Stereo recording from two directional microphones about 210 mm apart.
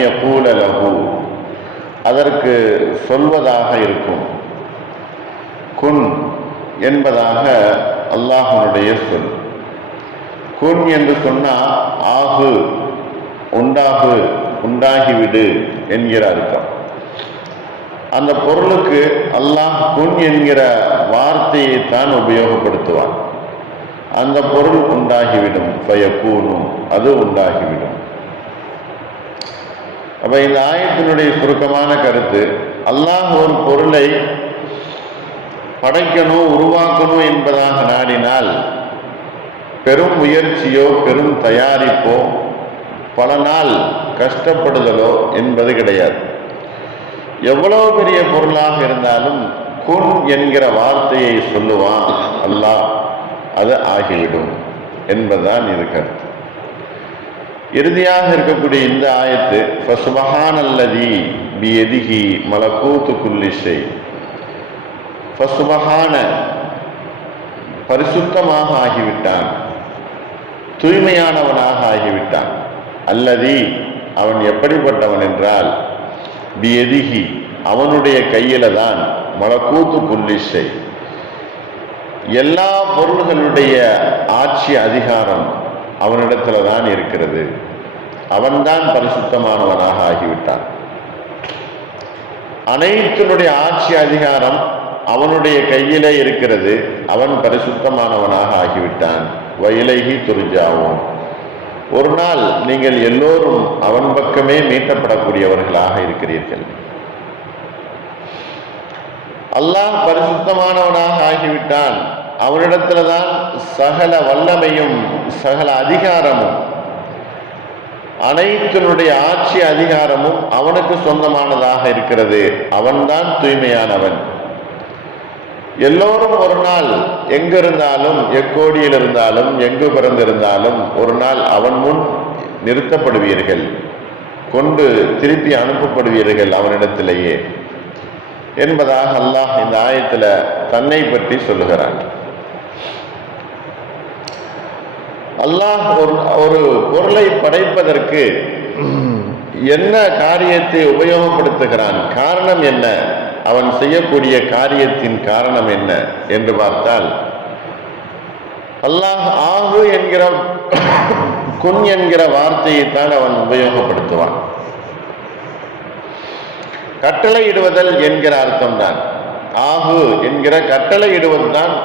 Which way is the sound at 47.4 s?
55° right (ahead or behind).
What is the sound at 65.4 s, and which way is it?
A man's voice, 50° right (ahead or behind).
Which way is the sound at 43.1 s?
50° right (ahead or behind).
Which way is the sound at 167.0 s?
55° right (ahead or behind).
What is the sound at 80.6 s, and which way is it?
A man's voice, 55° right (ahead or behind).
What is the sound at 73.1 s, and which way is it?
A man's voice, 50° right (ahead or behind).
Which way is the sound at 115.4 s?
50° right (ahead or behind).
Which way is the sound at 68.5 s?
50° right (ahead or behind).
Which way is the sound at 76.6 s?
50° right (ahead or behind).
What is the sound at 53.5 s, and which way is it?
A man's voice, 50° right (ahead or behind).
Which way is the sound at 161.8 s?
55° right (ahead or behind).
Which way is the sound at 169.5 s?
55° right (ahead or behind).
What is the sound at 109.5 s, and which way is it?
A man's voice, 50° right (ahead or behind).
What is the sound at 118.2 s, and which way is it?
A man's voice, 50° right (ahead or behind).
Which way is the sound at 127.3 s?
50° right (ahead or behind).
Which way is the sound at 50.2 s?
50° right (ahead or behind).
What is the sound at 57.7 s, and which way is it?
A man's voice, 50° right (ahead or behind).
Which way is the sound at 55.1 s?
50° right (ahead or behind).